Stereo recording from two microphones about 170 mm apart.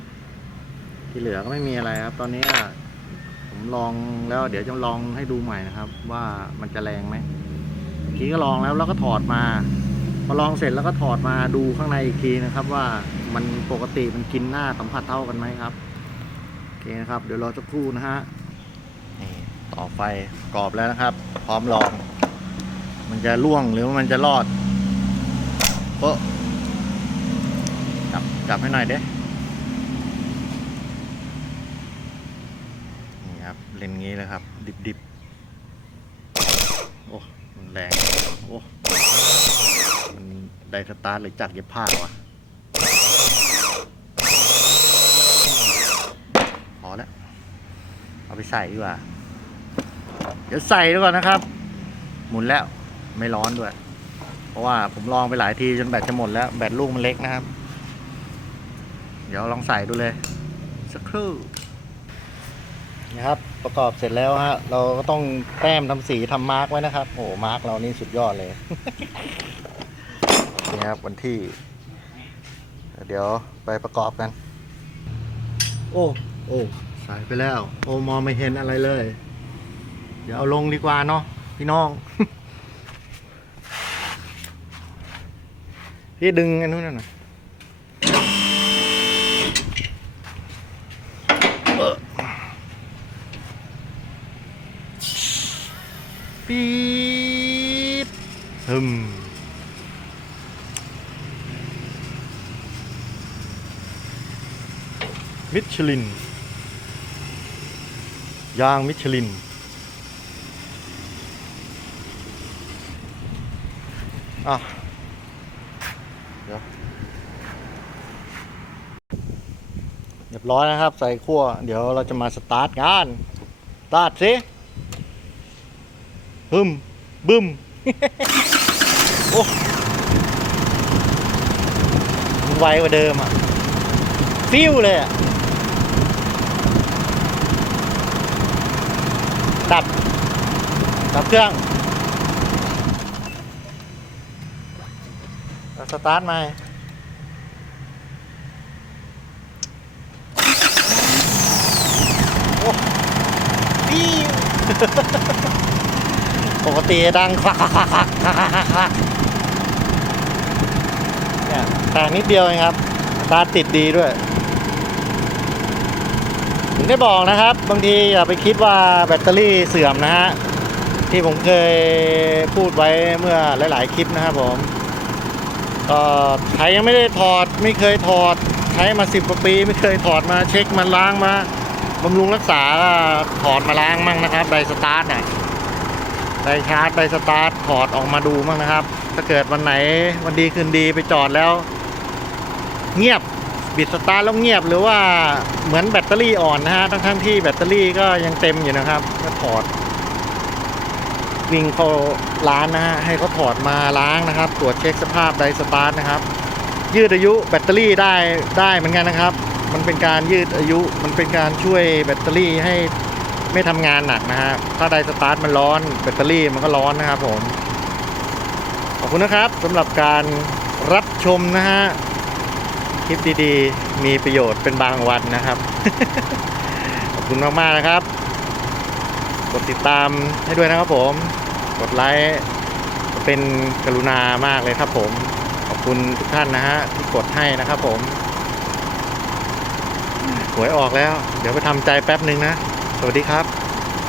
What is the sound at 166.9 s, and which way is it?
Speech, centre (ahead or behind).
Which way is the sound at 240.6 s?
Centre (ahead or behind).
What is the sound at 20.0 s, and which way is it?
Speech, centre (ahead or behind).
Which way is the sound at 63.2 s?
Centre (ahead or behind).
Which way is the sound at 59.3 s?
10° right (ahead or behind).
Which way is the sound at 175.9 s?
5° left (ahead or behind).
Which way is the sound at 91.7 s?
Centre (ahead or behind).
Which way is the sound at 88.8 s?
60° right (ahead or behind).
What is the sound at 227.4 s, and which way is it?
Speech, centre (ahead or behind).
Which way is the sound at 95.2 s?
5° right (ahead or behind).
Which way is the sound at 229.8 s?
Centre (ahead or behind).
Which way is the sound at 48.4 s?
15° right (ahead or behind).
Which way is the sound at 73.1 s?
5° right (ahead or behind).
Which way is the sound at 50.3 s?
10° right (ahead or behind).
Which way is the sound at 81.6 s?
10° right (ahead or behind).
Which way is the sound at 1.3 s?
5° left (ahead or behind).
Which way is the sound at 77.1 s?
5° left (ahead or behind).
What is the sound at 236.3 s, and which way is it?
Speech, centre (ahead or behind).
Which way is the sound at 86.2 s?
Centre (ahead or behind).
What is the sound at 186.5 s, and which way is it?
Speech, 5° left (ahead or behind).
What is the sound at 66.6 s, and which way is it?
Speech, centre (ahead or behind).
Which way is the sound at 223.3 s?
5° right (ahead or behind).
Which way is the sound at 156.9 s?
Centre (ahead or behind).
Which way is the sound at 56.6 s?
Centre (ahead or behind).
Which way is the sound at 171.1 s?
10° left (ahead or behind).